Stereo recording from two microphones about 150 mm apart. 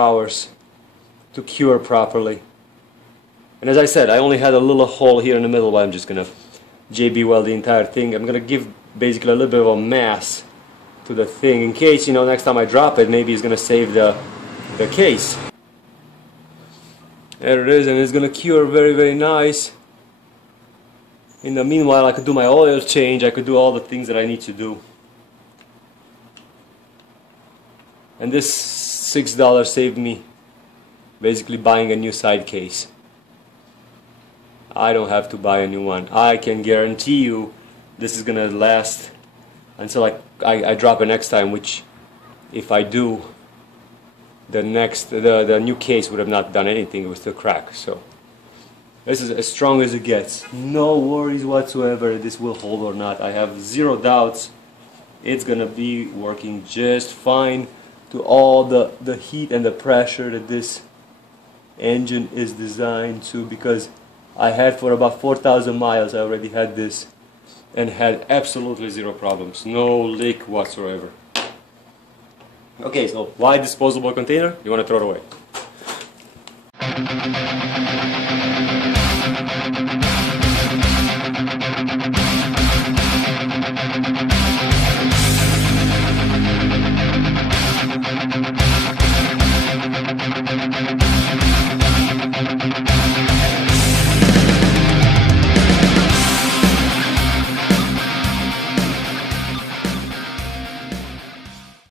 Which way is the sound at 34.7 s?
35° left (ahead or behind).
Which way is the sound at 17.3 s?
50° left (ahead or behind).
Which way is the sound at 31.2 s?
35° left (ahead or behind).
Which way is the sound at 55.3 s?
45° left (ahead or behind).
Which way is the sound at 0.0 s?
35° left (ahead or behind).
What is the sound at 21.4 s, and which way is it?
Speech, 35° left (ahead or behind).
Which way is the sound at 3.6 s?
35° left (ahead or behind).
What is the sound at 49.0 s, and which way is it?
Speech, 45° left (ahead or behind).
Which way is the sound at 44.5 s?
40° left (ahead or behind).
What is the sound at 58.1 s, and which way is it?
Speech, 25° left (ahead or behind).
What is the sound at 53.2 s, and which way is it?
Speech, 45° left (ahead or behind).